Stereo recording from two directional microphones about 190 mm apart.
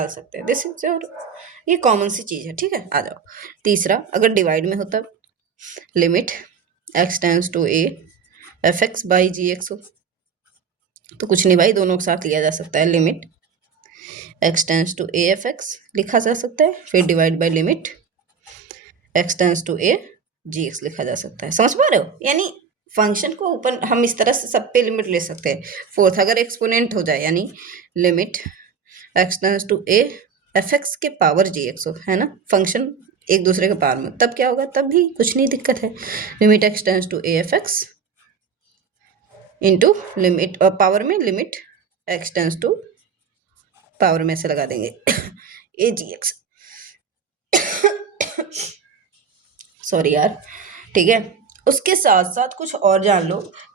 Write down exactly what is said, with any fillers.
डाल सकते हैं। दिस इज ये कॉमन सी चीज़ है, ठीक है। आ जाओ तीसरा, अगर डिवाइड में होता limit x tense to A F x by ji x हो तो कुछ नहीं भाई, दोनों के साथ लिया जा सकता है। Limit x tense to A F x लिखा जा सकता है, फिर divide by limit x tense to A ji x लिखा जा सकता है। समझ पा रहे हो? यानी फंक्शन को ऊपर हम इस तरह से सब पे लिमिट ले सकते हैं। फोर्थ, अगर एक्सपोनेंट हो जाए यानी limit x tense to A F x के पावर जी एक्स हो, है ना, फंक्शन एक दूसरे के पावर में, तब क्या होगा? तब भी कुछ नहीं दिक्कत है। Limit x tense to A F x into limit power में limit x tense to power में से लगा देंगे ए जी एक्स। सॉरी यार, ठीक है। उसके साथ साथ कुछ और जान लो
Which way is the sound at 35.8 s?
50° right (ahead or behind).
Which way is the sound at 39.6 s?
45° right (ahead or behind).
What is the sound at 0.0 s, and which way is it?
Speech, 45° right (ahead or behind).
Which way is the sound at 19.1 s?
45° right (ahead or behind).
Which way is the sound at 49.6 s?
45° right (ahead or behind).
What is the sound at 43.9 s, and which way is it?
Speech, 50° right (ahead or behind).